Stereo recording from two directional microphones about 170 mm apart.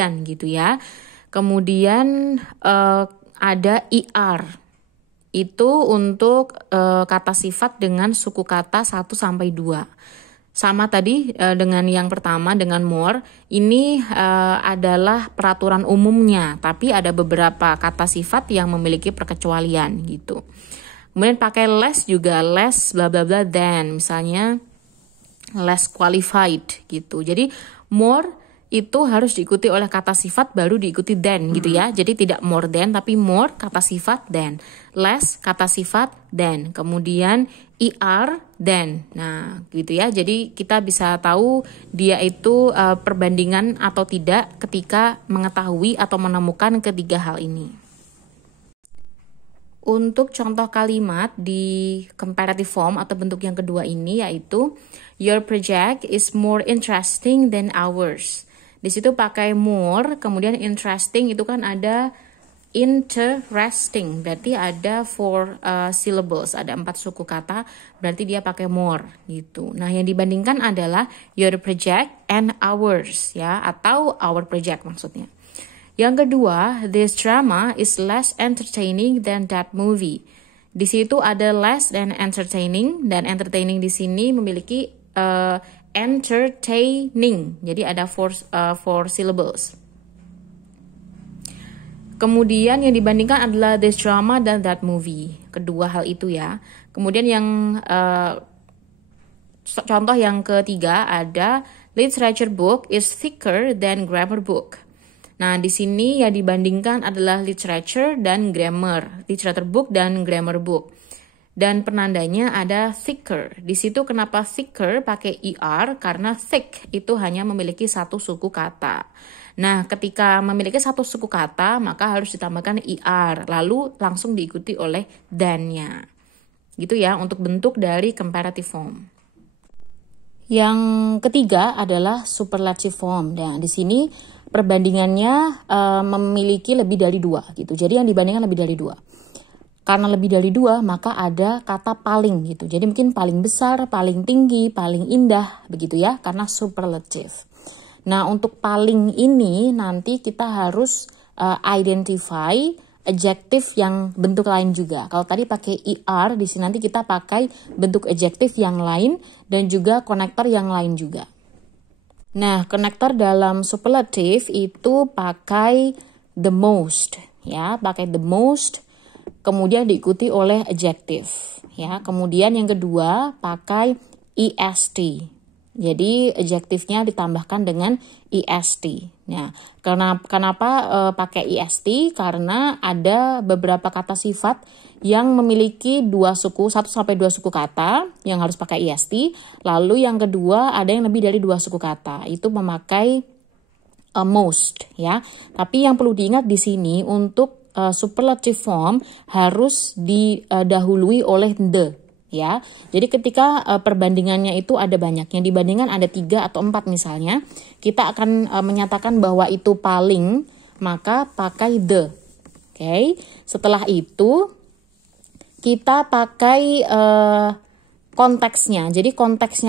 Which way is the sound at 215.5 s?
30° right (ahead or behind).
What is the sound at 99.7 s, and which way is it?
A woman's voice, 50° right (ahead or behind).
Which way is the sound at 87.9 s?
55° right (ahead or behind).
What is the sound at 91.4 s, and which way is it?
A woman's voice, 55° right (ahead or behind).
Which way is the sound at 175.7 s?
30° right (ahead or behind).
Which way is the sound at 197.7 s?
25° right (ahead or behind).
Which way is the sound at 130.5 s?
30° right (ahead or behind).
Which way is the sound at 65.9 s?
60° right (ahead or behind).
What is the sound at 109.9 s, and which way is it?
Speech, 55° right (ahead or behind).